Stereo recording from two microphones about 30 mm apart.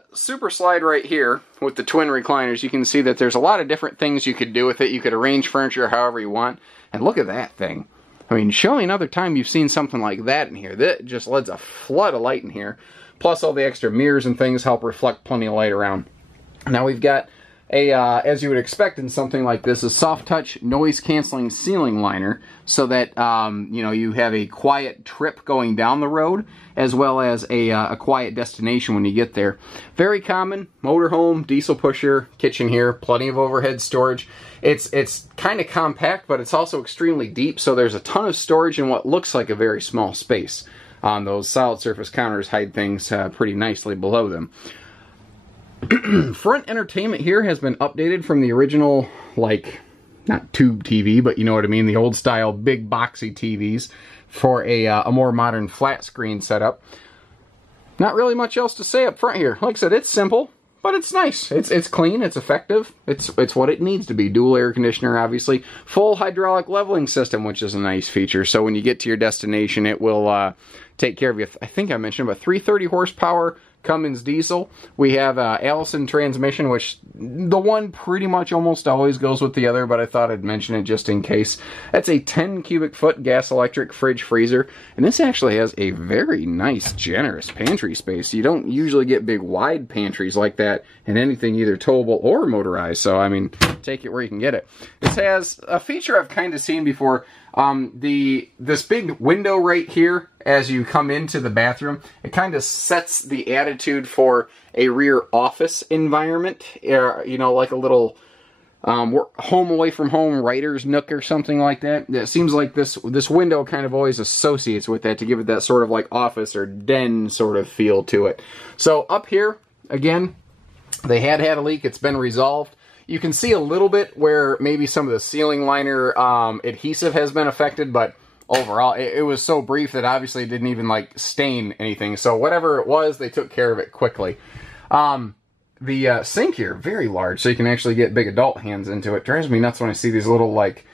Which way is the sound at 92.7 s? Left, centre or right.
Left.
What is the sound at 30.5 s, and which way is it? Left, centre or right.
Speech, left.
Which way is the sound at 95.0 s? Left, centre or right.
Left.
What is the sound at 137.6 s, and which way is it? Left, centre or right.
Speech, left.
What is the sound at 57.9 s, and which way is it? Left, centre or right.
Speech, left.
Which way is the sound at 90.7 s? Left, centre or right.
Left.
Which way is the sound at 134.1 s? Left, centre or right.
Left.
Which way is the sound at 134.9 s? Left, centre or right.
Centre.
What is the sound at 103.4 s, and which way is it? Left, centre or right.
Speech, left.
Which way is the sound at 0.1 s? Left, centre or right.
Centre.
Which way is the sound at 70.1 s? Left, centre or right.
Left.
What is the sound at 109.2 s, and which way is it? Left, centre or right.
Speech, left.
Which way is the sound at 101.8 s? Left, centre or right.
Centre.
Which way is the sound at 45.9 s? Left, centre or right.
Left.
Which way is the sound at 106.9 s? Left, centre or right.
Left.